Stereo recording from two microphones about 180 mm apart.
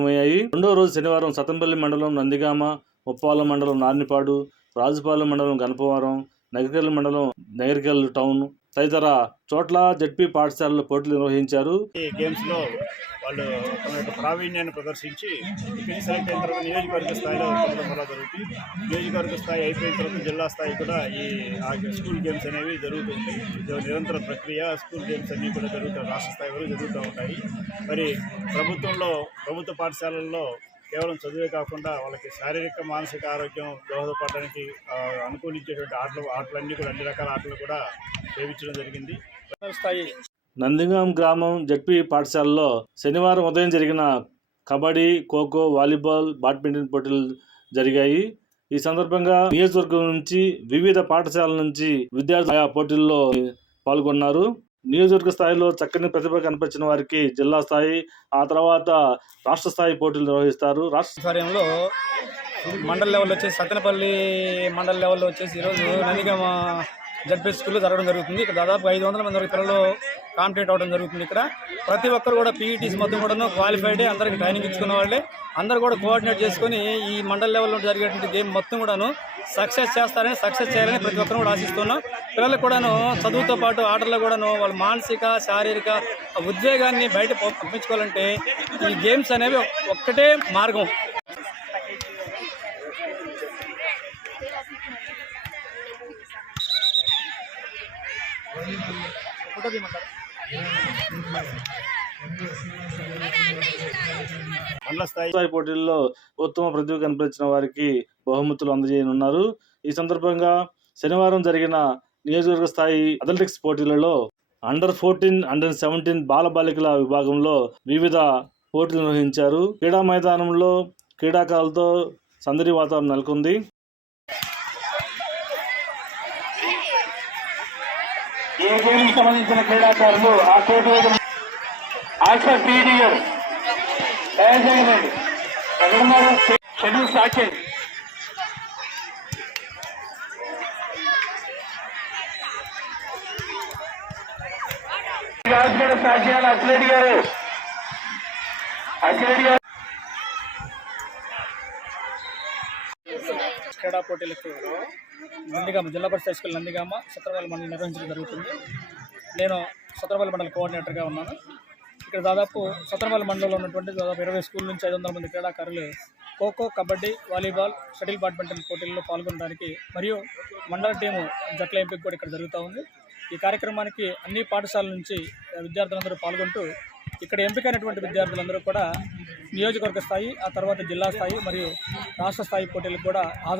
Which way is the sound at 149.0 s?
Centre (ahead or behind).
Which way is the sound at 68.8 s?
30° left (ahead or behind).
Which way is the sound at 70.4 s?
30° left (ahead or behind).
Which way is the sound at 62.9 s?
30° left (ahead or behind).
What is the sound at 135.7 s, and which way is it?
Speech, 20° right (ahead or behind).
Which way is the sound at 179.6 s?
30° left (ahead or behind).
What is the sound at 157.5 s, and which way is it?
A man's voice, 5° right (ahead or behind).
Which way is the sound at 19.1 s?
30° left (ahead or behind).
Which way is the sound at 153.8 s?
30° left (ahead or behind).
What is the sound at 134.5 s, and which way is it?
A man's voice, 45° right (ahead or behind).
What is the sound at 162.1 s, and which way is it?
Speech, 35° left (ahead or behind).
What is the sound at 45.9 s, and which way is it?
Speech, 25° right (ahead or behind).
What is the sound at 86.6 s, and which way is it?
A man's voice, 30° left (ahead or behind).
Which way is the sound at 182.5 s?
30° left (ahead or behind).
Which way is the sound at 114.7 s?
25° right (ahead or behind).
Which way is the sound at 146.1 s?
Centre (ahead or behind).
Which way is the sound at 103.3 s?
30° left (ahead or behind).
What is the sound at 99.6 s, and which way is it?
Speech, 20° left (ahead or behind).